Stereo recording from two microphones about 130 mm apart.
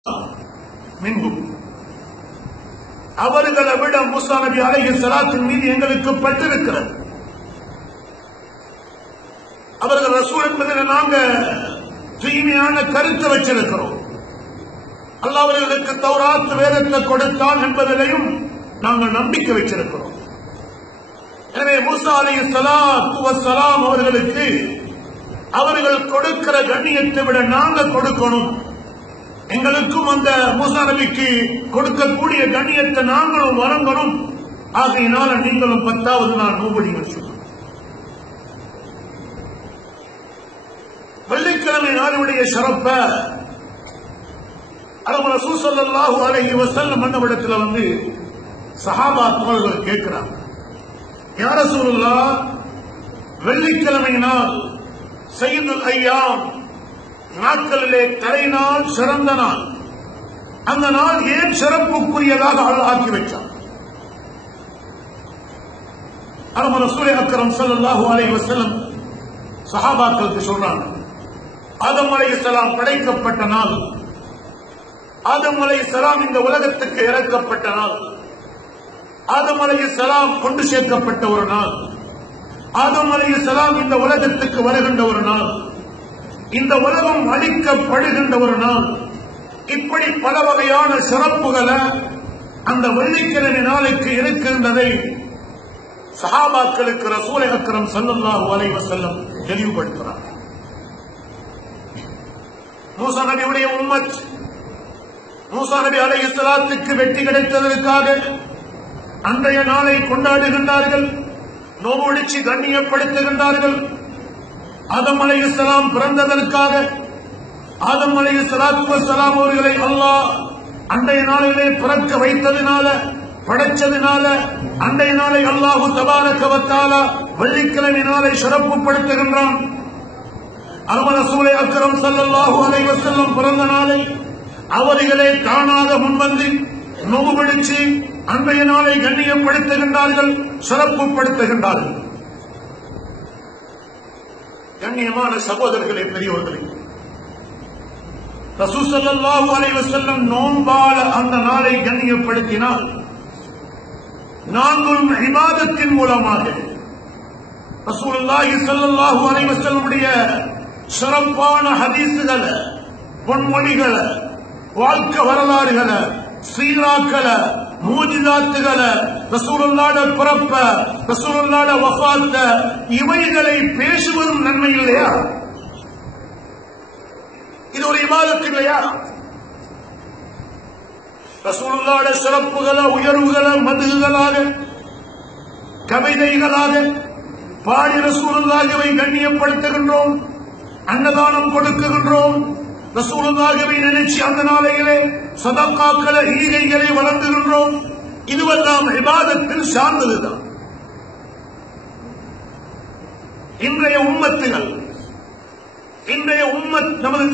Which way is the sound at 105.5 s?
Centre (ahead or behind).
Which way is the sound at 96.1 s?
Centre (ahead or behind).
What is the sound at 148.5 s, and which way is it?
A man's voice, centre (ahead or behind).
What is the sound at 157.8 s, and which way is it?
A man's voice, centre (ahead or behind).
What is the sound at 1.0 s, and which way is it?
A man's voice, centre (ahead or behind).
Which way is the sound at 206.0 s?
Centre (ahead or behind).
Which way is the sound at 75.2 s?
Centre (ahead or behind).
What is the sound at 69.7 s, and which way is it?
A man's voice, centre (ahead or behind).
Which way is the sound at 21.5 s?
Centre (ahead or behind).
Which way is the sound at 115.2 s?
Centre (ahead or behind).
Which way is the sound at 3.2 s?
Centre (ahead or behind).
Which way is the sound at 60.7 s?
Centre (ahead or behind).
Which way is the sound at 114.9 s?
Centre (ahead or behind).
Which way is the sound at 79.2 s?
Centre (ahead or behind).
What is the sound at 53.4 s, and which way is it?
A man's voice, centre (ahead or behind).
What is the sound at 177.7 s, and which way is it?
A man's voice, centre (ahead or behind).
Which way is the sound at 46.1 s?
Centre (ahead or behind).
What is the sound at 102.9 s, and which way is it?
A man's voice, centre (ahead or behind).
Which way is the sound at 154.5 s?
Centre (ahead or behind).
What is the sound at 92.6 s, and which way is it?
A man's voice, centre (ahead or behind).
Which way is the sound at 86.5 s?
Centre (ahead or behind).